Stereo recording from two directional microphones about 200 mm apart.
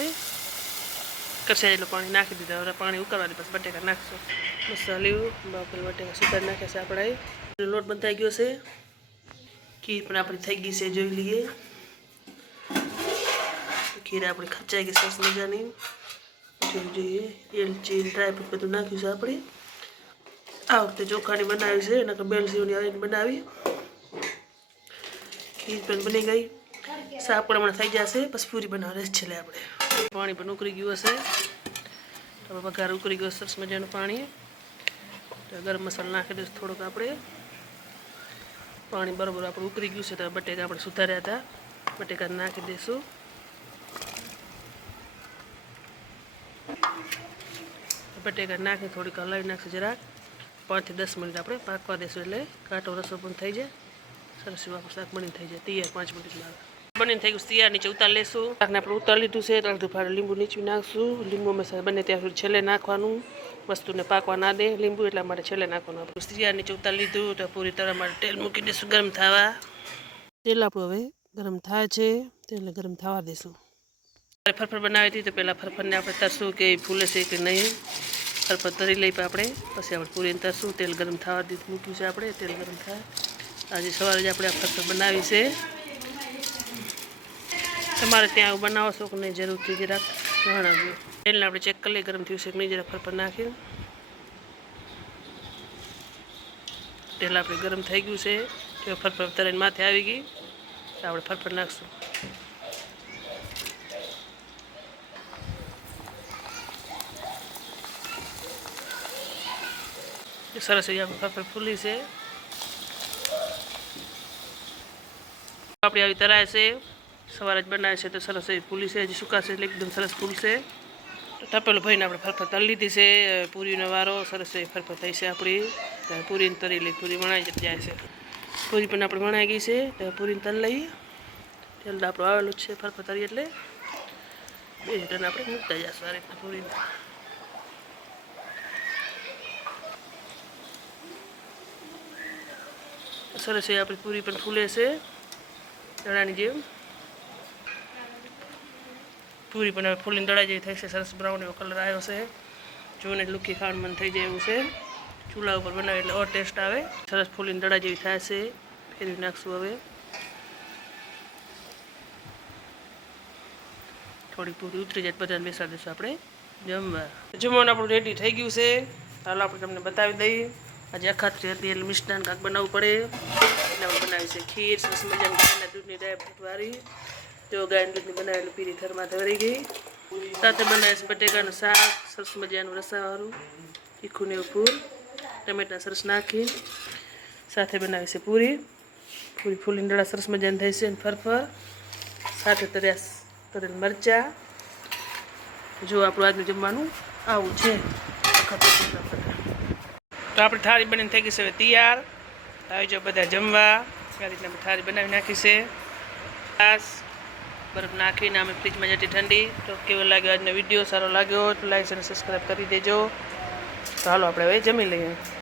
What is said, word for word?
કસાયેલું પાણી નાખી દીધા. હવે પાણી ઉકાળવાની પછી બટેકા નાખશું. મસાલ્યું બાપરે બટેકા સુધારી નાખ્યા છે આપણે. લોટ બંધાઈ ગયો છે. ખીર પણ આપણી થઈ ગઈ છે, જોઈ લઈએ. ખીર આપણી ખચાઈ ગઈ સરસ મજાની. જોઈ જોઈએ એલચી ડ્રાયફ્રૂટ બધું નાખ્યું છે આપણે. આ વખતે ચોખાની બનાવી છે, એના બેલ સીવની આવીને બનાવી. ખીર પણ બની ગઈ. શાક પણ હમણાં થઈ જશે, પછી પૂરી બનાવવાની છે. છેલ્લે આપણે પાણી પણ ઉકળી ગયું હશે. હવે વઘાર ઉકળી ગયો સરસ મજાનું પાણી. તો ગરમ મસાલો નાખી દઈશું થોડોક આપણે. પાણી બરાબર આપણે ઉકળી ગયું છે. તો બટેકા આપણે સુધાર્યા હતા, બટેકા નાખી દઈશું. બટેકા નાખી થોડીક હલાવી નાખશું જરાક. પાંચથી દસ મિનિટ આપણે પાકવા દઈશું, એટલે કાંટો રસો પણ થઈ જાય. સરસ એવું આપણું શાક બનીને થઈ જાય તૈયાર. પાંચ મિનિટમાં બનીને થઈ ગયું તૈયાર. નીચે ઉતાર લેશું. શાકને આપણે ઉતારી લીધું છે. અડધું ફાળું લીંબુ નીચે નાખશું. લીંબુ મસાલા બને ત્યાં સુધી છેલ્લે નાખવાનું. વસ્તુને પાકવા ના દે લીંબુ, એટલા માટે છેલ્લે નાખવાનું. આપણું તૈયાર નીચે ઉતારી લીધું. તો પૂરી તળવા માટે તેલ મૂકી દઈશું ગરમ થવા. તેલ આપણું હવે ગરમ થાય છે, તેલ ગરમ થવા દઈશું. ફરફર બનાવી હતી તો પહેલાં ફરફરને આપણે તરશું કે ફૂલે છે કે નહીં. ફરફર તરી લઈ આપણે, પછી આપણે પૂરીને તરશું. તેલ ગરમ થવા દીધું મૂક્યું છે આપણે. તેલ ગરમ થાય. આજે સવારે જ આપણે આ ફરફર બનાવી છે. તમારે ત્યાં આવું બનાવો છો કે નહીં જરૂરથી જરાક જણાવજો. તેલને આપણે ચેક કરી લઈએ ગરમ થયું છે કે નહીં. જરાક ફરફર નાખીને તેલ આપણે ગરમ થઈ ગયું છે. તો ફરફર તરીને માથે આવી ગઈ. તો આપણે ફરફર નાખશું. સરસ એવી આપણે ફરફર ફૂલી છે. આપણી આવી તરાય છે, સવારે જ બનાવે છે. તો સરસ એવી ફૂલી છે. હજી સુકાશે એટલે એકદમ સરસ ફૂલશે. તપેલું ભરીને આપણે ફરફર તળી લીધી છે. પૂરીનો વારો સરસ એવી ફરફર થઈ છે આપણી. પૂરીને તરી લઈ. પૂરી વણાઈ જાય છે. પૂરી પણ આપણે વણાઈ ગઈ છે. તો પૂરીને તળી લઈએ. તેલ તો આપણું આવેલું જ છે ફરફર તરી, એટલે બે રીટન આપણે મૂકતા જઈશું આ રીતના પૂરીને. સરસ એ આપણી પૂરી પણ ફૂલે છે દડાની જેમ. પૂરી પણ હવે ફૂલીને દડા જેવી થઈ છે. સરસ બ્રાઉન એવો કલર આવ્યો છે. જોઈને લુકી ખાવાનું મન થઈ જાય એવું છે. ચૂલા ઉપર બનાવે એટલે ઓર ટેસ્ટ આવે. સરસ ફૂલીને દડા જેવી થાય છે. ફેરવી નાખશું હવે. થોડી પૂરી ઉતરી જાય બધાને બેસાડી દઈશું આપણે જમવા. જમવાનું આપણું રેડી થઈ ગયું છે. હાલ આપણે તમને બતાવી દઈએ. આજે અખાત્રી હતી એટલે મિષ્ટાન કાંક બનાવવું પડે. એટલે બનાવી છે ખીર સરસ મજાની ગાયના દૂધની ડ્રાયફ્રૂટ વાળી. તો ગાયના દૂધની બનાવેલું પીરી થરમાં ધરી ગઈ. સાથે બનાવે છે બટેકાનું શાક સરસ મજાનું રસાવાળું, તીખું ને એવું ફૂલ ટમેટા સરસ નાખી. સાથે બનાવી છે પૂરી. પૂરી ફૂલીને ડળા સરસ મજાની થઈ છે. અને ફરફર સાથે તર્યા તરેલ મરચાં. જો આપણું આજનું જમવાનું આવું છે. તો આપણી થાળી બનીને થઈ ગઈ છે હવે તૈયાર. આવી જાઓ બધા જમવા. આ રીતના થાળી બનાવી નાખી છે. ગ્લાસ બરફ નાખીને અમે ફ્રીજમાં જતી ઠંડી. તો કેવો લાગ્યો આજનો વિડીયો? સારો લાગ્યો તો લાઈક અને સબસ્ક્રાઈબ કરી દેજો. તો હાલો આપણે હવે જમી લઈએ.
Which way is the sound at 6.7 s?
Centre (ahead or behind).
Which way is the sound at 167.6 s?
Centre (ahead or behind).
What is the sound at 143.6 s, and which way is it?
Speech, centre (ahead or behind).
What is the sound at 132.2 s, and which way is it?
A woman's voice, 5° right (ahead or behind).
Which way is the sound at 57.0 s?
5° right (ahead or behind).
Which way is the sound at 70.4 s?
20° right (ahead or behind).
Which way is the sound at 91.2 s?
5° right (ahead or behind).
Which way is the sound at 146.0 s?
Centre (ahead or behind).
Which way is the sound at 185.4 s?
15° left (ahead or behind).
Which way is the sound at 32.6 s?
5° right (ahead or behind).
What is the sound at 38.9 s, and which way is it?
Speech, 5° right (ahead or behind).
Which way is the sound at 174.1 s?
10° left (ahead or behind).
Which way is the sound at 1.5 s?
5° right (ahead or behind).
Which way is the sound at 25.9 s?
5° right (ahead or behind).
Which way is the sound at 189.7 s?
15° left (ahead or behind).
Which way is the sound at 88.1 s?
Centre (ahead or behind).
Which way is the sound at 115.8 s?
Centre (ahead or behind).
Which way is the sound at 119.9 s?
Centre (ahead or behind).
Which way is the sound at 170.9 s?
20° left (ahead or behind).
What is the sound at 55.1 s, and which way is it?
Speech, 5° right (ahead or behind).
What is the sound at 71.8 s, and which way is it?
Speech, 20° right (ahead or behind).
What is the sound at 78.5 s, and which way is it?
Speech, centre (ahead or behind).